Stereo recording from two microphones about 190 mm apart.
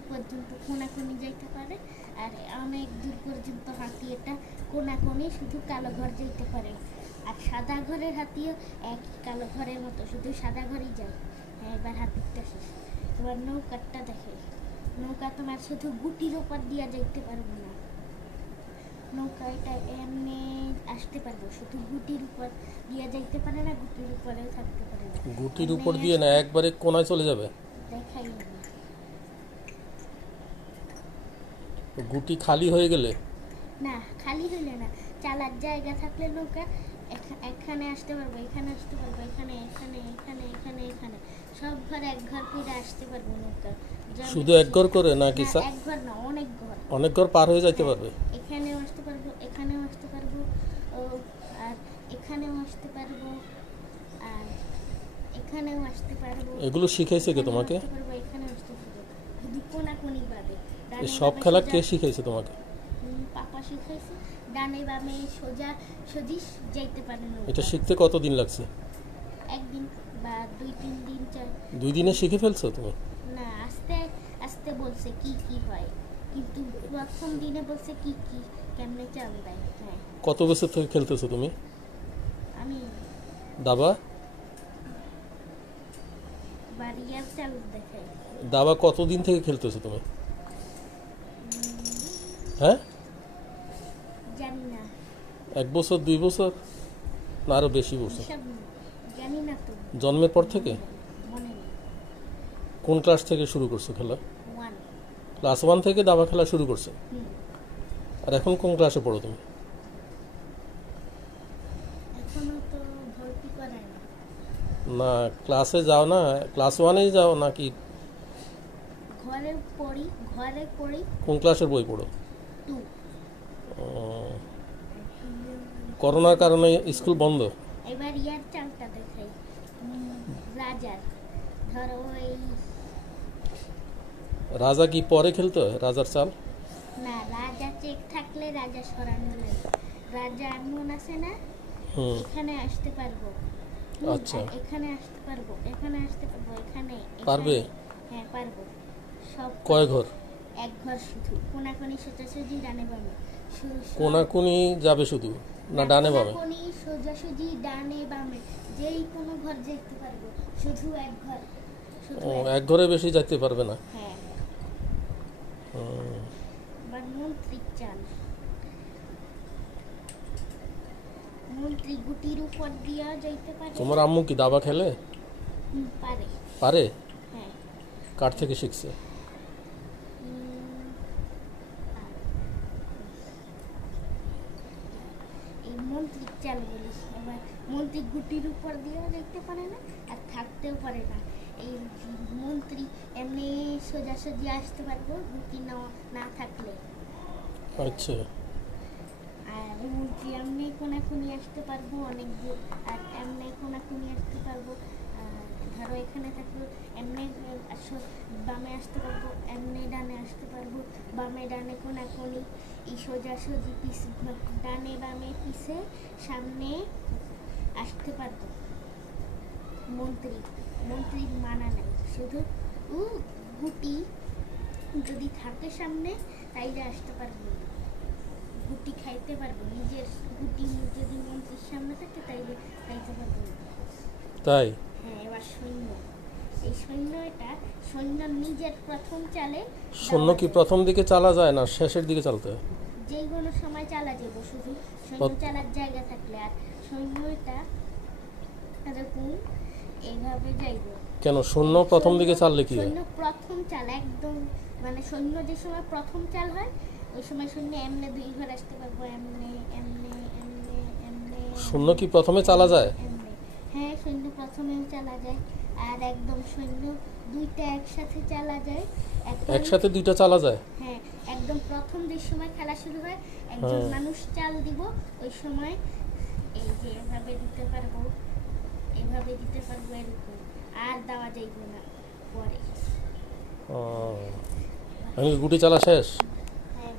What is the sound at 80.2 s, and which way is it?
Speech, 30° left (ahead or behind).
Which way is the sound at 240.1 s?
25° left (ahead or behind).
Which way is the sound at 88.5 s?
30° left (ahead or behind).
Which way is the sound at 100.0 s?
30° left (ahead or behind).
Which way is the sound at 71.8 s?
30° left (ahead or behind).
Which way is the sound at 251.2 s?
30° left (ahead or behind).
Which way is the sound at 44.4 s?
30° left (ahead or behind).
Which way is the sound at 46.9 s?
30° left (ahead or behind).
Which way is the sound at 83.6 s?
30° left (ahead or behind).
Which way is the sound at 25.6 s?
35° left (ahead or behind).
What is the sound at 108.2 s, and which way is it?
Speech, 30° left (ahead or behind).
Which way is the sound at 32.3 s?
35° left (ahead or behind).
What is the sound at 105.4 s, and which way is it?
Speech, 30° left (ahead or behind).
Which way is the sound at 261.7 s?
25° left (ahead or behind).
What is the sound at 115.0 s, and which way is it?
Speech, 30° left (ahead or behind).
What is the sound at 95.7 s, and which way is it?
Speech, 30° left (ahead or behind).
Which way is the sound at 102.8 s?
25° left (ahead or behind).